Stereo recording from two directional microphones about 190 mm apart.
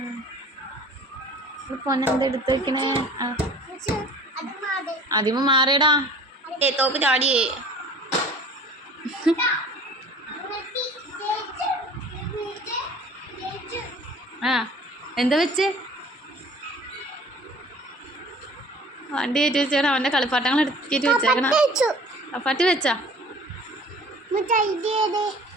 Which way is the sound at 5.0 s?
20° right (ahead or behind).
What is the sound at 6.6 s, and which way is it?
A woman's voice, 10° right (ahead or behind).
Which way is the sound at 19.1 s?
5° left (ahead or behind).